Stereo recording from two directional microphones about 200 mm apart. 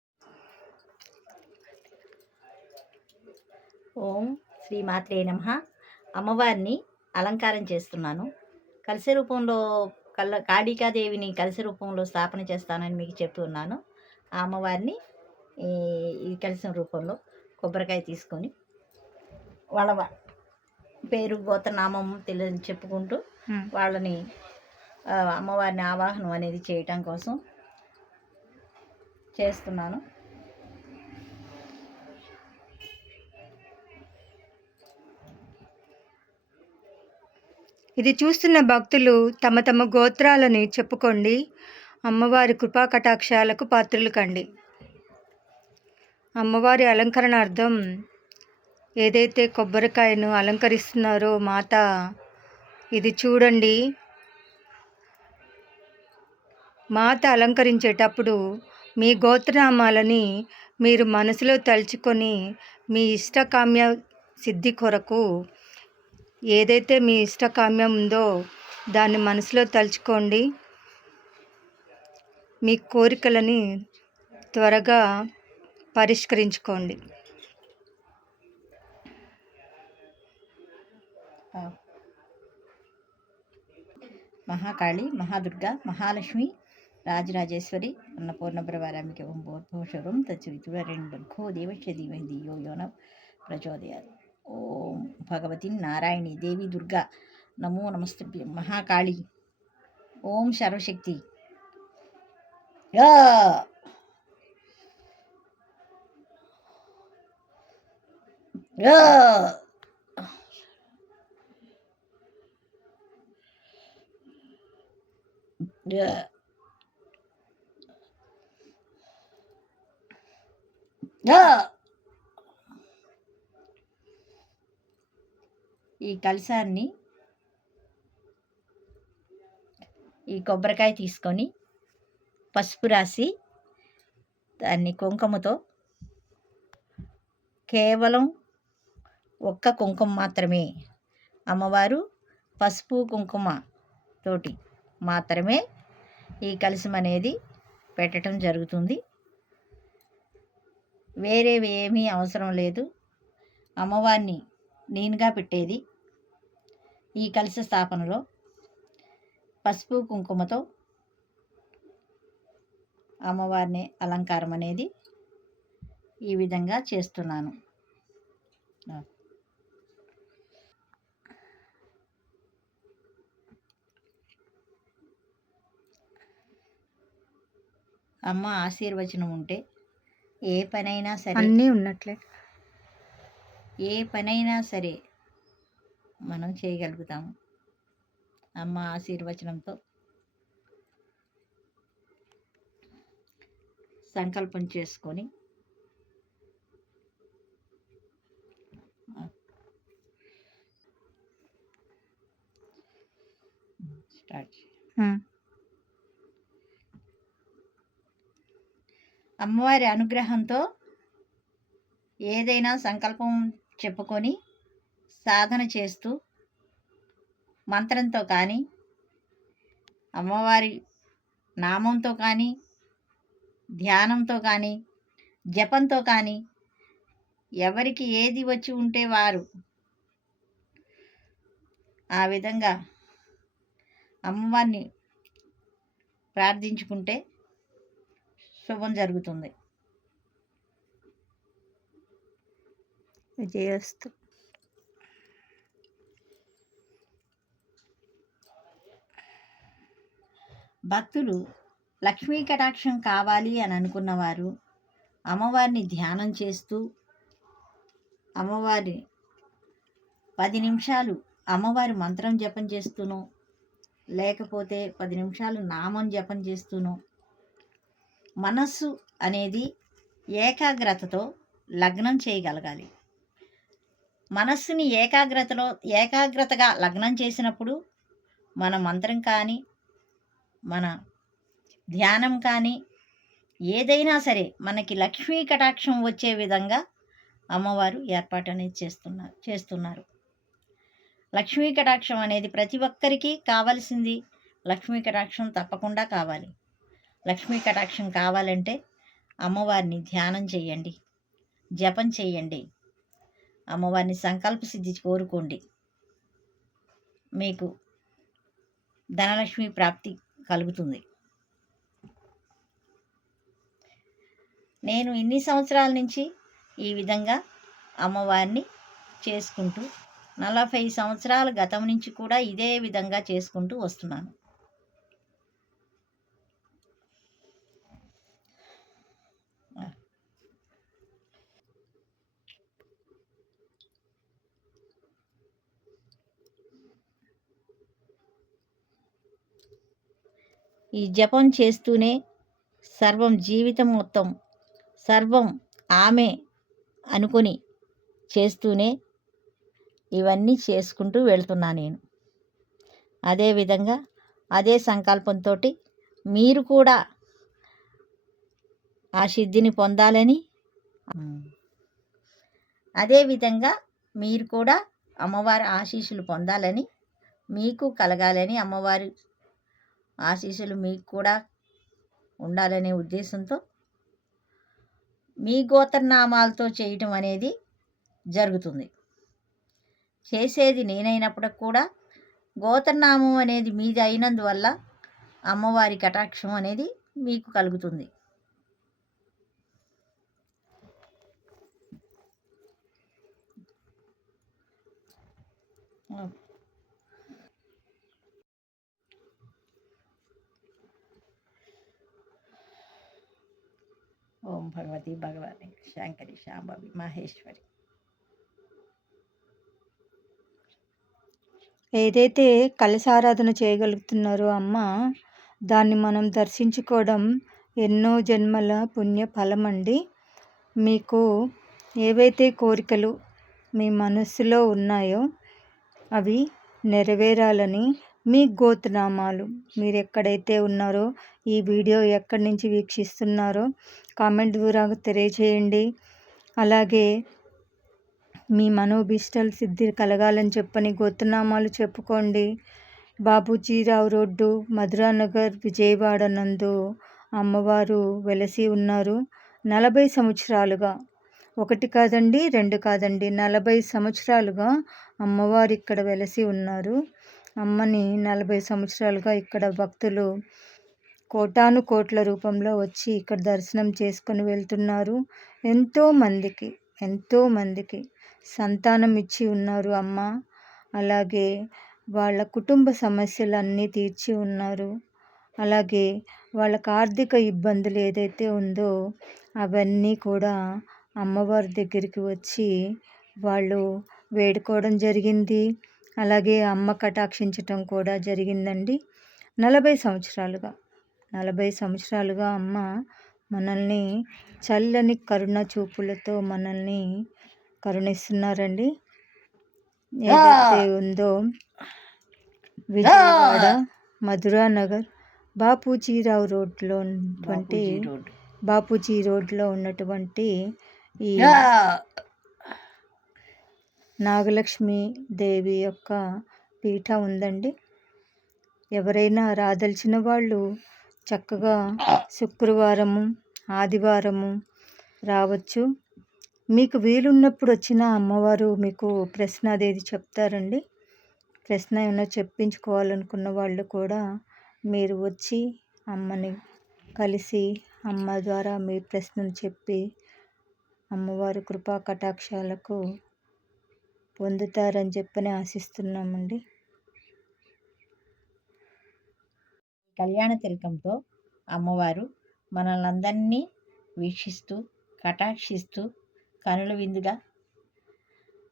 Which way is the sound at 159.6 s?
25° left (ahead or behind).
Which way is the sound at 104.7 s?
20° left (ahead or behind).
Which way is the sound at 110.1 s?
15° left (ahead or behind).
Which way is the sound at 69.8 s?
Centre (ahead or behind).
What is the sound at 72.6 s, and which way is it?
A woman's voice, centre (ahead or behind).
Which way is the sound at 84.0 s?
15° left (ahead or behind).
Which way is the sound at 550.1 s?
35° left (ahead or behind).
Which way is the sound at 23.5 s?
5° left (ahead or behind).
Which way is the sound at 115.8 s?
25° left (ahead or behind).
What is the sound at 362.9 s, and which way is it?
Speech, 15° left (ahead or behind).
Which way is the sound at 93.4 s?
20° left (ahead or behind).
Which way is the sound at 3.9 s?
10° left (ahead or behind).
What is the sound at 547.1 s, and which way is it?
Whispering, 20° left (ahead or behind).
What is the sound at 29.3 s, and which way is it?
A woman's voice, 20° left (ahead or behind).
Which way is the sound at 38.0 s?
5° left (ahead or behind).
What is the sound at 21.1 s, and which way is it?
A woman's voice, 5° left (ahead or behind).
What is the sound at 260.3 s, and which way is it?
Speech, 15° left (ahead or behind).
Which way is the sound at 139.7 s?
20° left (ahead or behind).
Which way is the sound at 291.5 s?
20° left (ahead or behind).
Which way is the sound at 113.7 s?
25° left (ahead or behind).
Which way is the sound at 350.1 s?
15° right (ahead or behind).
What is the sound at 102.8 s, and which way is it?
Speech, 15° left (ahead or behind).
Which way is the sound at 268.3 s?
15° left (ahead or behind).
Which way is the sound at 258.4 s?
20° left (ahead or behind).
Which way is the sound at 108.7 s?
15° left (ahead or behind).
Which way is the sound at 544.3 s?
15° left (ahead or behind).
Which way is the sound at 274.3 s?
20° left (ahead or behind).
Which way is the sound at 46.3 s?
5° left (ahead or behind).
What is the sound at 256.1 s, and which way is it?
Speech, 20° left (ahead or behind).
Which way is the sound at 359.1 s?
25° right (ahead or behind).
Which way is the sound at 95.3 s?
20° left (ahead or behind).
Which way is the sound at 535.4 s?
15° left (ahead or behind).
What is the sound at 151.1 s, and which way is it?
A woman's voice, 15° left (ahead or behind).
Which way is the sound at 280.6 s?
15° left (ahead or behind).